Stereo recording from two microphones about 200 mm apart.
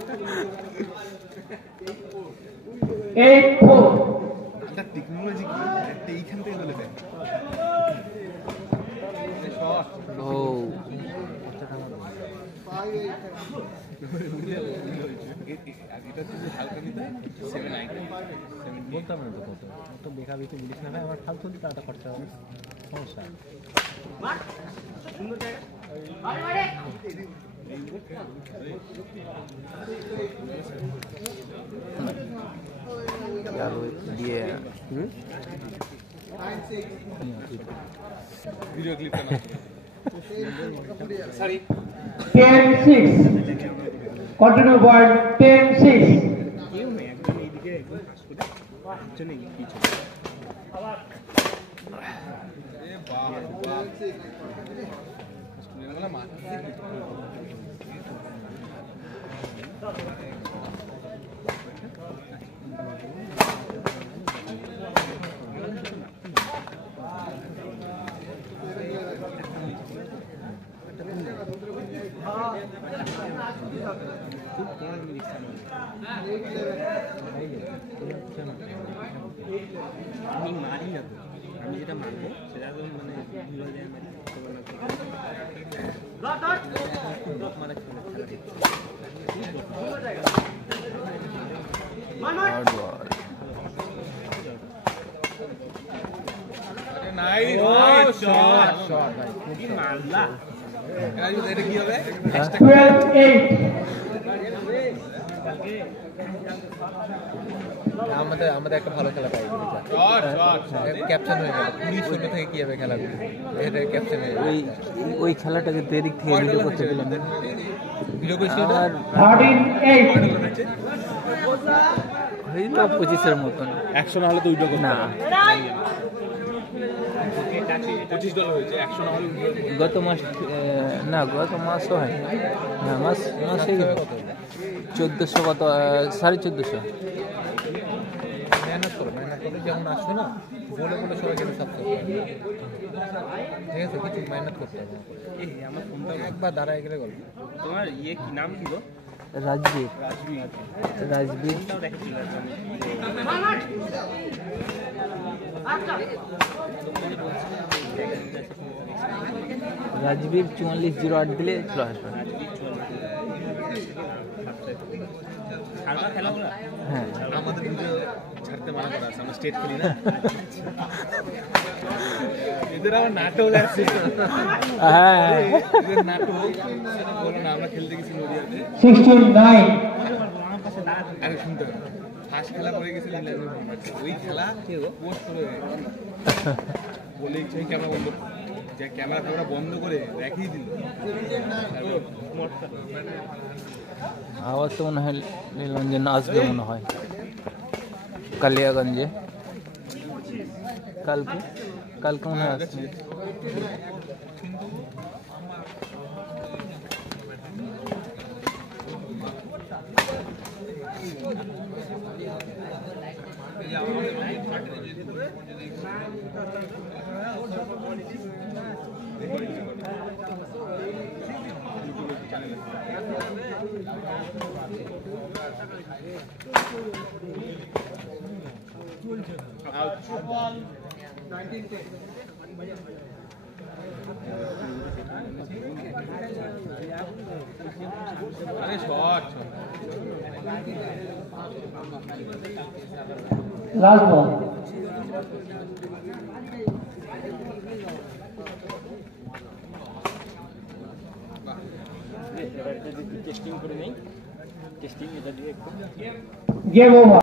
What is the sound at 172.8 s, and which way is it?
A man's voice, 50° left (ahead or behind).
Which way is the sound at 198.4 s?
15° left (ahead or behind).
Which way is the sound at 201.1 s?
20° left (ahead or behind).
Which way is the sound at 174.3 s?
20° left (ahead or behind).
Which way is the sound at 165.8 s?
60° left (ahead or behind).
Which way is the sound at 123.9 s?
45° left (ahead or behind).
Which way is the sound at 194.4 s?
25° left (ahead or behind).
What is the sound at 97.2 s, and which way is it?
A man's voice, 55° left (ahead or behind).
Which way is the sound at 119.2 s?
40° right (ahead or behind).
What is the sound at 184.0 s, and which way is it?
A man's voice, 55° left (ahead or behind).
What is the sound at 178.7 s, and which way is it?
A man's voice, 40° right (ahead or behind).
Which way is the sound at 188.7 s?
55° left (ahead or behind).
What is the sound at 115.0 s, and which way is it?
A man's voice, 15° left (ahead or behind).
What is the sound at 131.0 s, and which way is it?
Speech, 10° left (ahead or behind).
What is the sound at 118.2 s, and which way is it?
Speech, 50° left (ahead or behind).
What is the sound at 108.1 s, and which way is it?
A man's voice, 55° left (ahead or behind).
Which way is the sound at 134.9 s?
20° left (ahead or behind).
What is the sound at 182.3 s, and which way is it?
A man's voice, 55° left (ahead or behind).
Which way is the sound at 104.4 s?
55° left (ahead or behind).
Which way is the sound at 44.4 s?
40° right (ahead or behind).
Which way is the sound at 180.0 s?
55° left (ahead or behind).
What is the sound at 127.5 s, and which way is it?
A man's voice, 55° left (ahead or behind).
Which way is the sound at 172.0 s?
15° left (ahead or behind).